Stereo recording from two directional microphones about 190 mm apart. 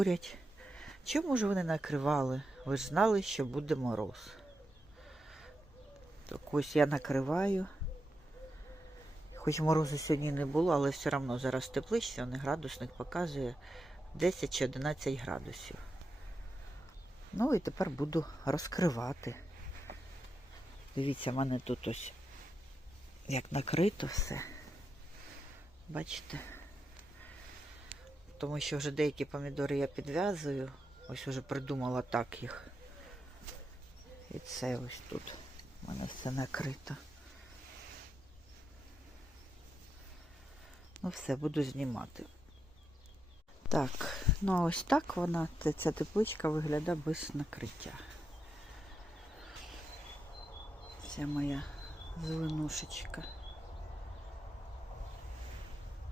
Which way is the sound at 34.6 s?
Centre (ahead or behind).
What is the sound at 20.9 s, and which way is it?
Speech, 25° left (ahead or behind).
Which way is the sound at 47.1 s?
5° right (ahead or behind).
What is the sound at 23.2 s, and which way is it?
Speech, 35° left (ahead or behind).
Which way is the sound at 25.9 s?
5° right (ahead or behind).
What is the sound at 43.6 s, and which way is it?
Speech, centre (ahead or behind).